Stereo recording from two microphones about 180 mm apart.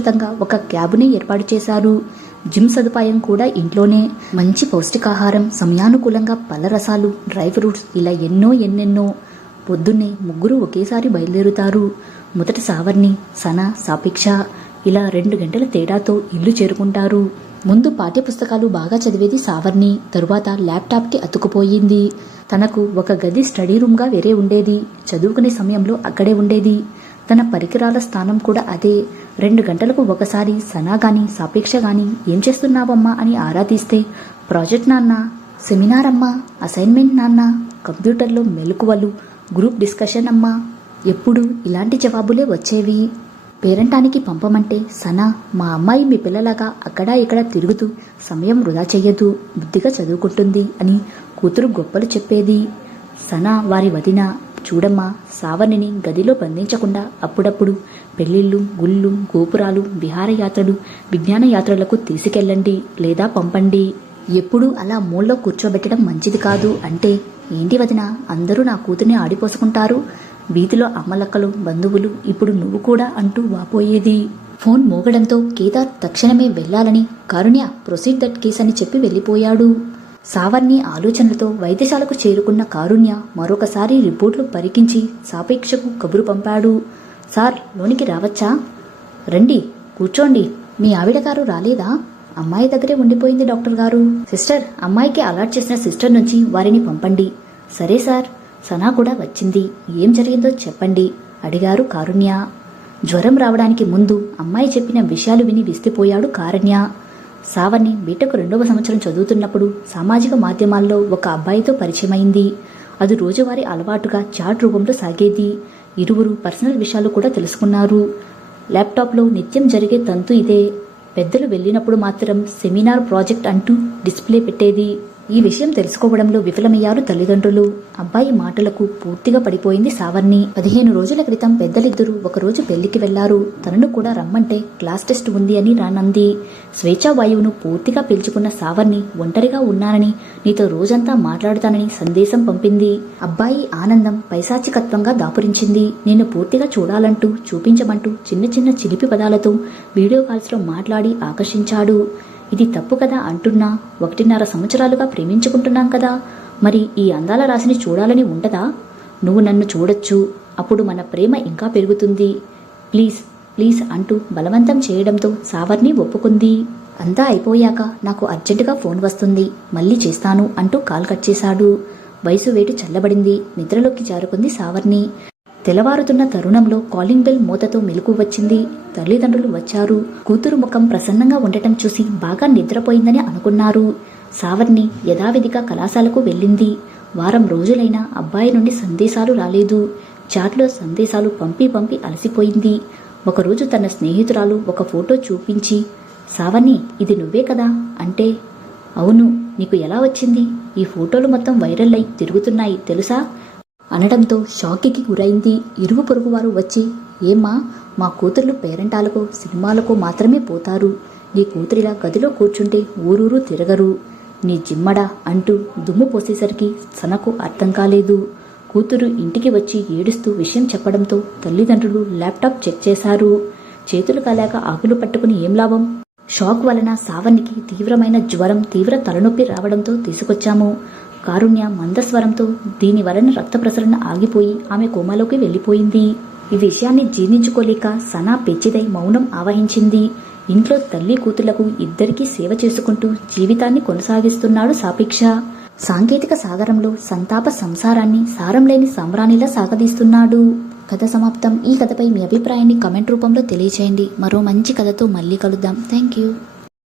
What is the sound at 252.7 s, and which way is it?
Speech, 45° right (ahead or behind).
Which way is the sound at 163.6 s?
5° right (ahead or behind).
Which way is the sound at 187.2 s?
5° right (ahead or behind).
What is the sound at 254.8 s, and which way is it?
Speech, 60° right (ahead or behind).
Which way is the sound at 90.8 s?
20° right (ahead or behind).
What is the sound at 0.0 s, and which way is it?
A woman's voice, 15° right (ahead or behind).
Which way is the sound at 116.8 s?
5° right (ahead or behind).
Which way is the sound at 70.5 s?
10° right (ahead or behind).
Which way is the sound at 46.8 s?
15° right (ahead or behind).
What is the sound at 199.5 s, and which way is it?
Speech, 10° right (ahead or behind).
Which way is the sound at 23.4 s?
10° right (ahead or behind).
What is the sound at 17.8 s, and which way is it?
A woman's voice, 20° right (ahead or behind).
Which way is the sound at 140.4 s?
5° right (ahead or behind).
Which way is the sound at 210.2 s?
15° right (ahead or behind).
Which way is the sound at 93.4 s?
10° right (ahead or behind).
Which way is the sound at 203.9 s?
25° right (ahead or behind).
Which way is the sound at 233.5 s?
5° right (ahead or behind).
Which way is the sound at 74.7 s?
25° right (ahead or behind).